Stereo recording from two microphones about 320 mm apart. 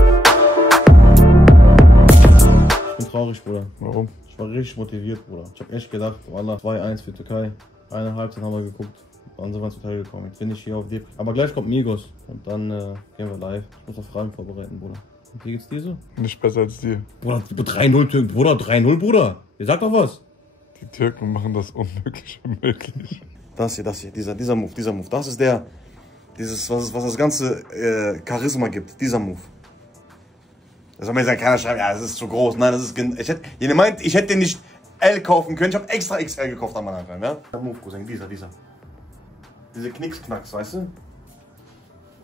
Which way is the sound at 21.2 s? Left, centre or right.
Left.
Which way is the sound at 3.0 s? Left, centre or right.
Centre.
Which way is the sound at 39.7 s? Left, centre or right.
Centre.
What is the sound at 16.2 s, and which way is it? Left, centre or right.
Speech, left.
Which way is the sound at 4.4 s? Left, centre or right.
Centre.